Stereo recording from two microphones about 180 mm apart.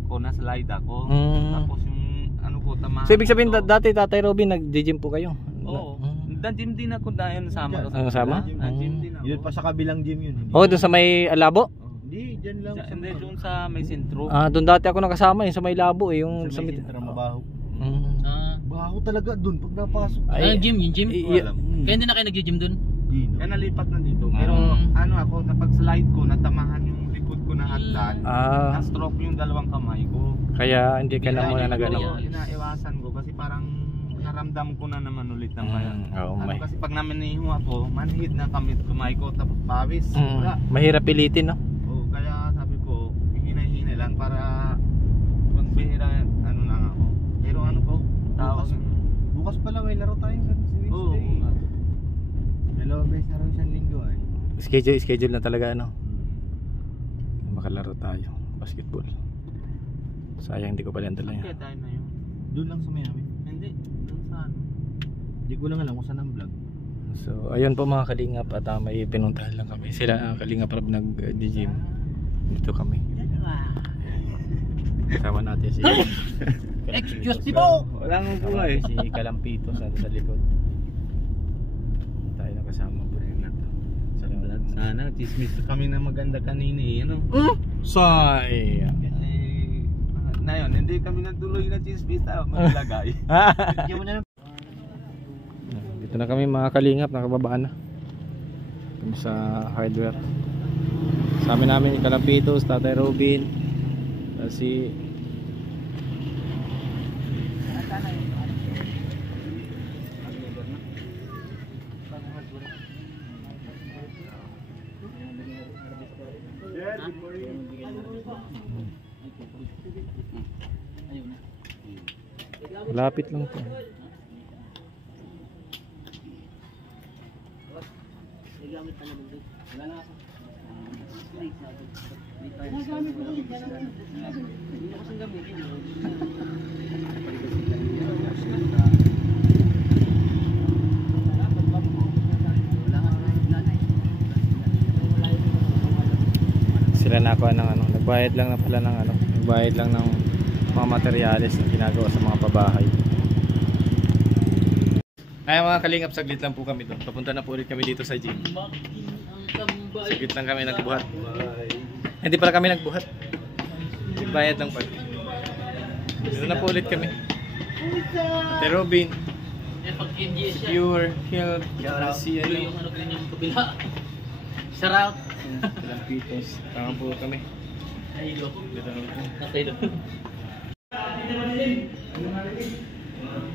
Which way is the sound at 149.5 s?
25° right (ahead or behind).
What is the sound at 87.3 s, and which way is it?
Speech, 25° left (ahead or behind).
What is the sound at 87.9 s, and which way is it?
Speech, 50° left (ahead or behind).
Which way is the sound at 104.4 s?
20° right (ahead or behind).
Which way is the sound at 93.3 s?
30° left (ahead or behind).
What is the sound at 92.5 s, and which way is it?
Speech, 35° left (ahead or behind).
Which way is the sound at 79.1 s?
10° left (ahead or behind).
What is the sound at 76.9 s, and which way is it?
Speech, 15° right (ahead or behind).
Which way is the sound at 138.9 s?
75° right (ahead or behind).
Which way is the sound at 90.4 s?
20° left (ahead or behind).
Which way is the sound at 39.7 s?
5° left (ahead or behind).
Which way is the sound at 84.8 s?
50° right (ahead or behind).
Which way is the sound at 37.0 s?
5° left (ahead or behind).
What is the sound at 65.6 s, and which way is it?
A man's voice, 65° right (ahead or behind).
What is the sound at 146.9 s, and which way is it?
Speech, 10° right (ahead or behind).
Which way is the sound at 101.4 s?
25° right (ahead or behind).